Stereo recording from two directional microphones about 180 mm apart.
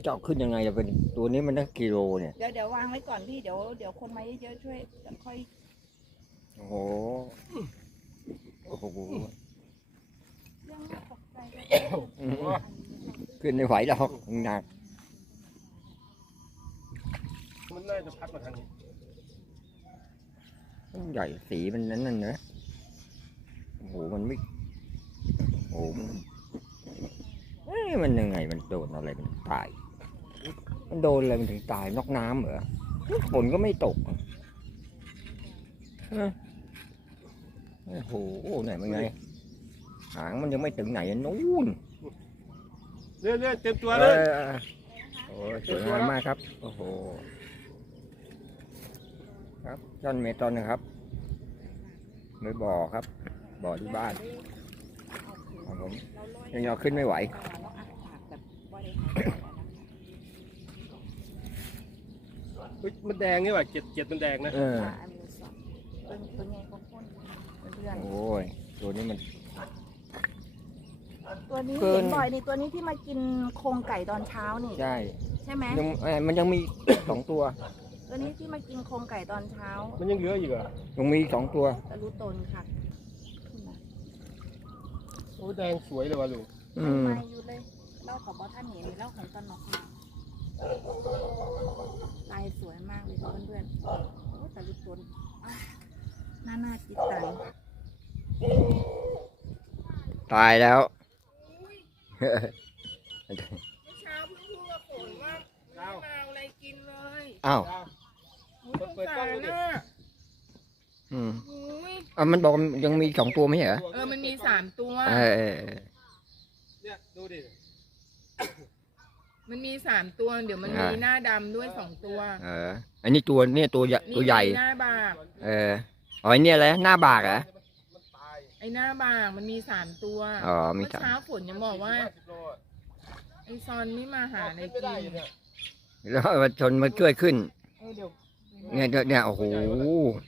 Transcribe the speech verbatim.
เจาะขึ้นยังไงจะเป็นตัวนี้มันได้กิโลเนี่ยเดี๋ยวเดี๋ยววางไว้ก่อนพี่เดี๋ยวเดี๋ยวคนมาเยอะๆช่วยกันค่อยโอ้โหโอ้โหเรื่องน่าตกใจขึ้นไม่ไหวหรอกหนักมันน่าจะพัดมาทางนี้ใหญ่สีมันนั้นนั่นนะโอ้โหมันไม่โอ้โหเอ้ยมันยังไงมันโดนอะไรมันตายมันโดนอะไรมันถึงตายนอกน้ำเหรอฝนก็ไม่ตกโอ้โหไหนมันไงหางมันยังไม่ถึงไหนนู้นเรื่อยๆเต็มตัวเลยโอ้สวยงามมากครับโอ้โหครับช่อนเมตอนนะครับไม่บ่อครับบ่อที่บ้านของผมยังเอาขึ้นไม่ไหวมันแดงนี่ว่ะเจ็ดเจ็ดมันแดงนะโอ้ยตัวนี้มันตัวนี้เห็นบ่อยนี่ตัวนี้ที่มากินโครงไก่ตอนเช้านี่ใช่ใช่ไหมยังมันยังมีสองตัวตัวนี้ที่มากินโครงไก่ตอนเช้ามันยังเหลืออยู่เหรอยังมีสองตัวตะลุตนค่ะโอ้แดงสวยเลยวะลุงมาอยู่เลยเล่าของบอท่านเห็นเล่าของต้นนกมาลายสวยมากเลยเพื่อนๆโอ้ตะลุตนหน้าหน้าจิตใจตายแล้วเมื่อเช้าเพิ่งพูดกับฝนว่าไม่มาอะไรกินเลยอ้าวเปิดกล้องเลยอืมอ่ะมันบอกยังมีสองตัวไม่เหรอเออมันมีสามตัวเออเนี่ยดูดิมันมีสามตัวเดี๋ยวมันมีหน้าดำด้วยสองตัวเอออันนี้ตัวเนี่ยตัวใหญ่ตัวใหญ่หน้าบากเอออ๋อเนี่ยอะไรหน้าบากเหรอไอ้หน้าบางมันมีสามตัวอ๋อเมื่อเช้าฝนยังบอกว่าไอ้ซอนไม่มาหาในกินแล้วมาชนมาช่วยขึ้นเนี่ยเนี่ยโอ้โห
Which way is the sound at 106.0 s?
50° left (ahead or behind).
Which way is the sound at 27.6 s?
5° left (ahead or behind).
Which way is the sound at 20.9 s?
5° left (ahead or behind).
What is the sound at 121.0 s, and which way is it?
Speech, 25° right (ahead or behind).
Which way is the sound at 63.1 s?
25° left (ahead or behind).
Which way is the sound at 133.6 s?
25° right (ahead or behind).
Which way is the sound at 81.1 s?
55° left (ahead or behind).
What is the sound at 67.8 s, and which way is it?
Speech, 10° left (ahead or behind).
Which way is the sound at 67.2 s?
40° right (ahead or behind).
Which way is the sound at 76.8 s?
35° left (ahead or behind).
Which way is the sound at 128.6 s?
25° right (ahead or behind).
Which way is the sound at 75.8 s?
10° left (ahead or behind).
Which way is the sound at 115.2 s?
5° left (ahead or behind).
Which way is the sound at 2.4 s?
35° right (ahead or behind).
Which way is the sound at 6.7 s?
10° left (ahead or behind).